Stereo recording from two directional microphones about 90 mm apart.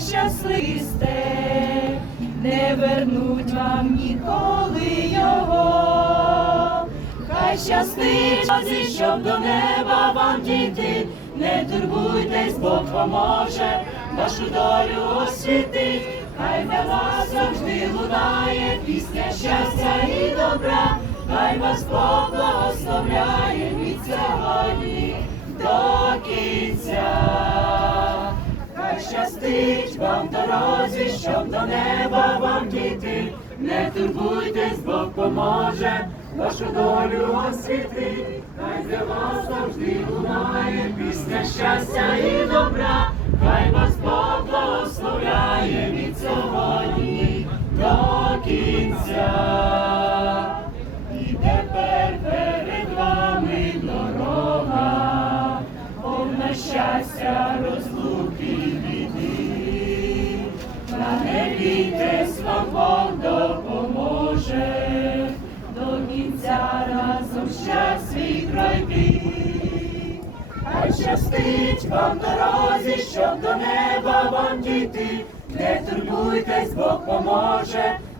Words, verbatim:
щасливісте, не вернуть вам ніколи його. Хай щастить разі, щоб до неба вам дійти, не турбуйтесь, Бог поможе, вашу долю освітить. Хай для вас завжди лунає пісня щастя і добра, хай вас Бог благословляє від сьогодні до кінця. Хай щастить вам в дорозі, щоб до неба вам дійти, не турбуйтесь, Бог поможе, вашу долю освітить. Хай для вас завжди лунає пісня щастя і добра, хай вас Бог благословляє від сьогодні до кінця. І тепер перед вами дорога, повна щастя, розлуки і біди. Та не бійтесь, вам Бог допоможе, до кінця разом час свій пройти. Хай щастить вам в дорозі, щоб до неба вам дійти, не турбуйтесь, Бог поможе,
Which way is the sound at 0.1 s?
30° left (ahead or behind).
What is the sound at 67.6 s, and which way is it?
Choir, 35° left (ahead or behind).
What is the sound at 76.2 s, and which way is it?
Choir, 35° left (ahead or behind).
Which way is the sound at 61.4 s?
35° left (ahead or behind).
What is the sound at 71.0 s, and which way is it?
Choir, 40° left (ahead or behind).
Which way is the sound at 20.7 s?
40° left (ahead or behind).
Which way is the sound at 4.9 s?
40° left (ahead or behind).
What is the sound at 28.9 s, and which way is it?
Choir, 40° left (ahead or behind).